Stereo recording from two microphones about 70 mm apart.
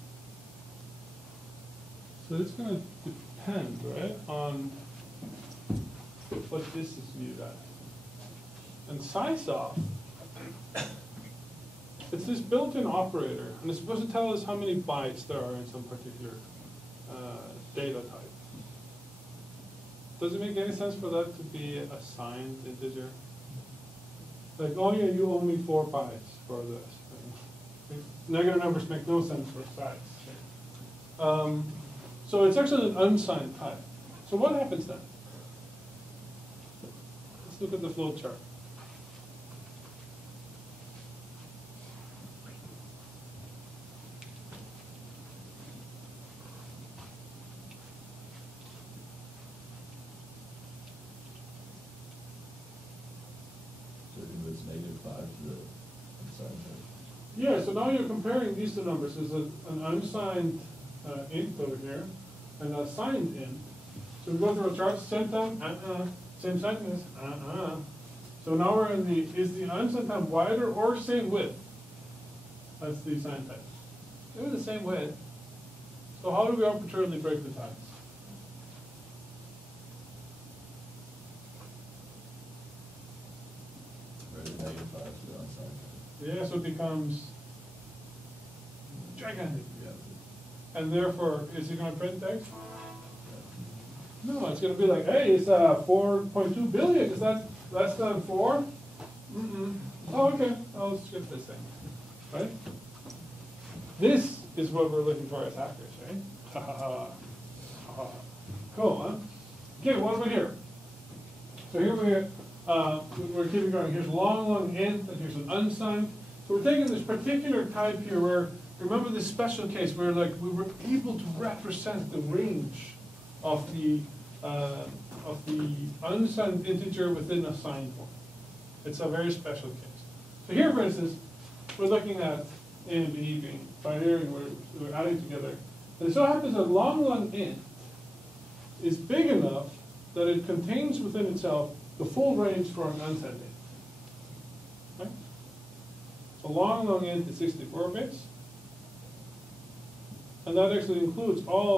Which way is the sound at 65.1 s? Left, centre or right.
Centre.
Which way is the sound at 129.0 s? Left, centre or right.
Centre.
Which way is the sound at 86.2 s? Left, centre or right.
Centre.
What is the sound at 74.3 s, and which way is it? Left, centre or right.
A man's voice, centre.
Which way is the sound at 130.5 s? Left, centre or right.
Centre.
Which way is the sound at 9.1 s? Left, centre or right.
Centre.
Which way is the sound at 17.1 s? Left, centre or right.
Centre.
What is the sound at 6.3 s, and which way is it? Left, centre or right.
Speech, centre.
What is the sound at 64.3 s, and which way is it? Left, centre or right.
A man's voice, centre.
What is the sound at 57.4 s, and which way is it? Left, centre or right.
A man's voice, centre.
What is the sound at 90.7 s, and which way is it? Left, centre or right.
Speech, centre.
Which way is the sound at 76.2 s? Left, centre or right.
Centre.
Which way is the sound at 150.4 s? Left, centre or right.
Centre.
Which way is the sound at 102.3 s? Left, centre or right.
Centre.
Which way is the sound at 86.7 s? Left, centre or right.
Centre.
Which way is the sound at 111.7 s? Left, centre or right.
Centre.